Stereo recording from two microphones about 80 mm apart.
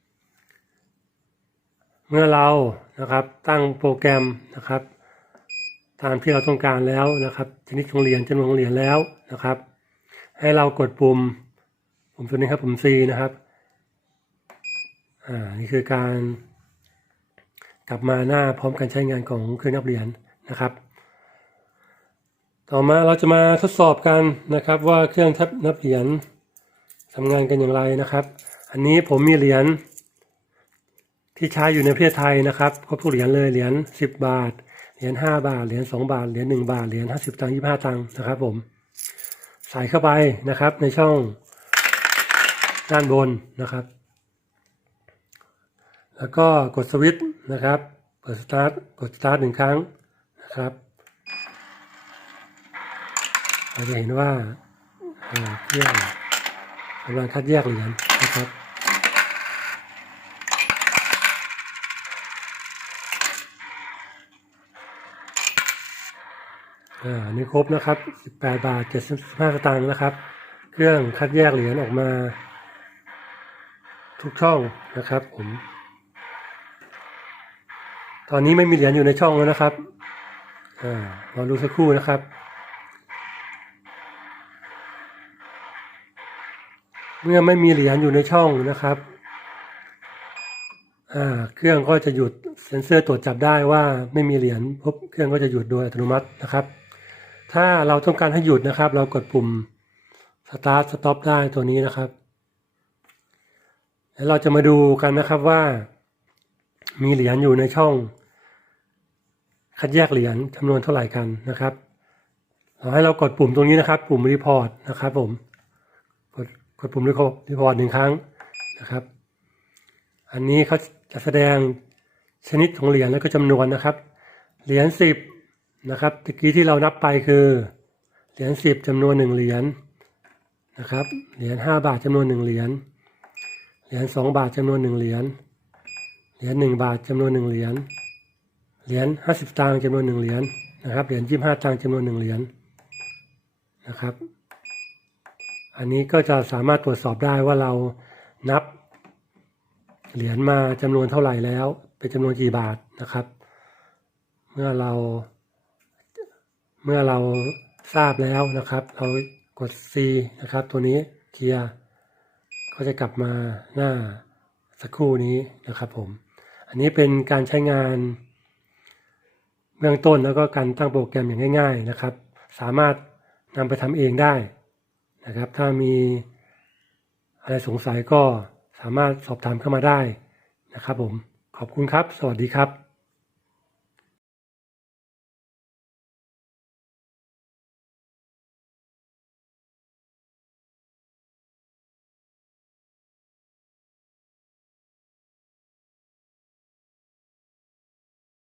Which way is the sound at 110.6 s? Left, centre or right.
Right.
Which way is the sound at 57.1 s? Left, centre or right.
Right.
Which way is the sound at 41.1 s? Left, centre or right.
Right.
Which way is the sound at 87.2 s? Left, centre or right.
Right.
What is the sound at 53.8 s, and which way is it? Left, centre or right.
Speech, right.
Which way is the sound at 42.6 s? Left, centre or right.
Right.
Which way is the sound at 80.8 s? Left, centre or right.
Right.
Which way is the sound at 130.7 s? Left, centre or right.
Right.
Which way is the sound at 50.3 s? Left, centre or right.
Right.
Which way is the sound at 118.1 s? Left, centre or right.
Right.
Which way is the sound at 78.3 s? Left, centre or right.
Right.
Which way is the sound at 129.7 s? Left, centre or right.
Right.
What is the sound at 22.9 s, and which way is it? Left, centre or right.
Speech, right.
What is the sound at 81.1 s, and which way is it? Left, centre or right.
Speech, right.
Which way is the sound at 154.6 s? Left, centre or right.
Right.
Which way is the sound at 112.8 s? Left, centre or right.
Right.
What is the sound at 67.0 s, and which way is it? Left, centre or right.
Speech, right.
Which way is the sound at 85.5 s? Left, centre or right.
Centre.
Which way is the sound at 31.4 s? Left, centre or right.
Right.